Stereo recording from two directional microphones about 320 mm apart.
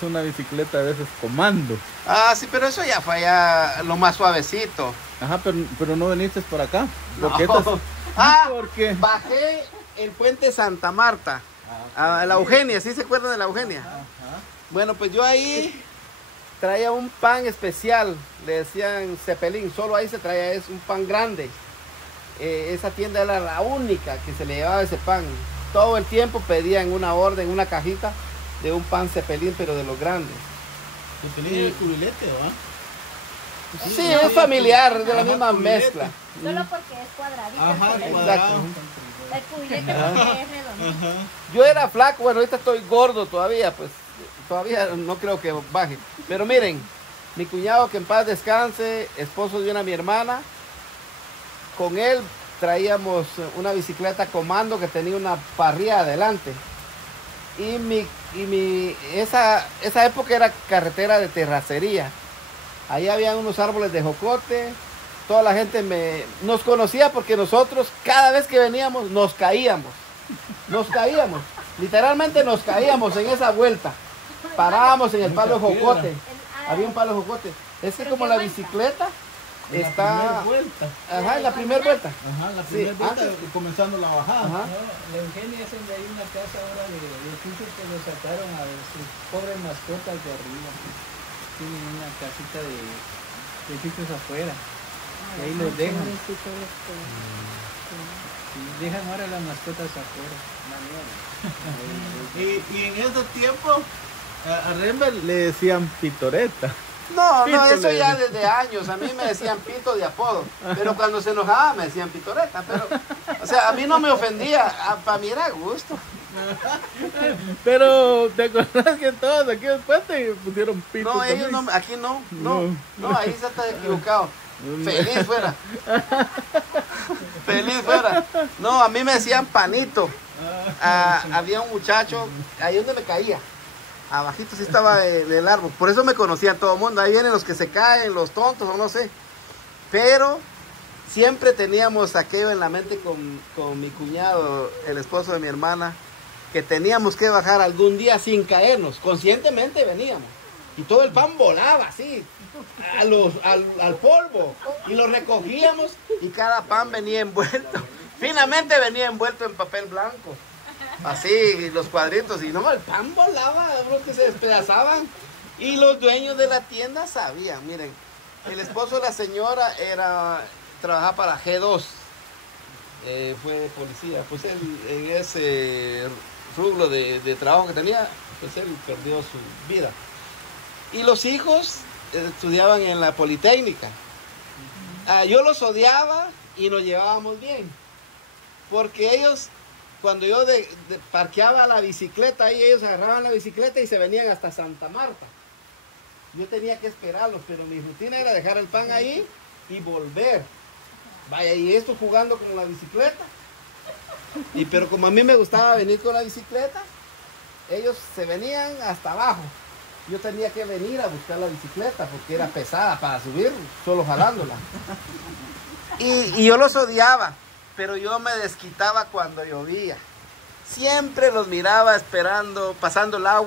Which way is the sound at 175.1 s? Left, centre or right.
Centre.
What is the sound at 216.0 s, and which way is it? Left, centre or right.
Speech, centre.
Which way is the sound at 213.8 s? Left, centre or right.
Left.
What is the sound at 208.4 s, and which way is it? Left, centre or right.
Speech, centre.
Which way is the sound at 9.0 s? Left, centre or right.
Centre.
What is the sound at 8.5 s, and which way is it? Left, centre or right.
Speech, centre.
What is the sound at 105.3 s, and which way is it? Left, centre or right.
Speech, centre.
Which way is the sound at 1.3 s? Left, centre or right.
Centre.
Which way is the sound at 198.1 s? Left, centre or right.
Left.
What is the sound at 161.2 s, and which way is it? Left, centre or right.
A man's voice, centre.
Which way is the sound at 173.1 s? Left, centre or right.
Centre.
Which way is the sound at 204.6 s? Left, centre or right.
Left.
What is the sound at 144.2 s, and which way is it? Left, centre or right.
Speech, centre.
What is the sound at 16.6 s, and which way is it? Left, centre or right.
Speech, centre.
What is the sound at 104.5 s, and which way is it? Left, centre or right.
Speech, right.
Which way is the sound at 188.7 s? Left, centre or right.
Left.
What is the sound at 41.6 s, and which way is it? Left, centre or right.
Speech, centre.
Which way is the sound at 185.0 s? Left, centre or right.
Centre.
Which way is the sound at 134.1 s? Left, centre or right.
Centre.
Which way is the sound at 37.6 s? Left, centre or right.
Left.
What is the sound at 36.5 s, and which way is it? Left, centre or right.
Speech, centre.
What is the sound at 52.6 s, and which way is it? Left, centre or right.
Speech, centre.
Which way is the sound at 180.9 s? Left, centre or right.
Centre.